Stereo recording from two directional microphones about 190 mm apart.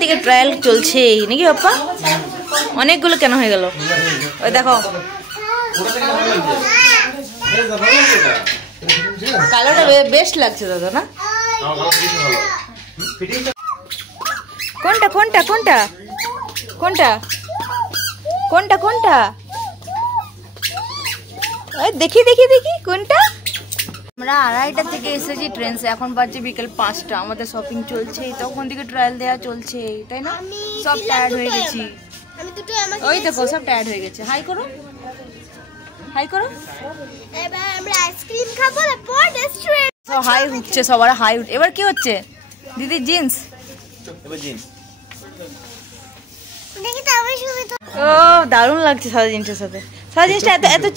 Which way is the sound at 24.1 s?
10° left (ahead or behind).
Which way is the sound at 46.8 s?
10° right (ahead or behind).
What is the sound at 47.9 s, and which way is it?
A woman's voice, 10° right (ahead or behind).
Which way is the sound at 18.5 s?
5° right (ahead or behind).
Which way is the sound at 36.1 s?
30° left (ahead or behind).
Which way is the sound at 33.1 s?
20° left (ahead or behind).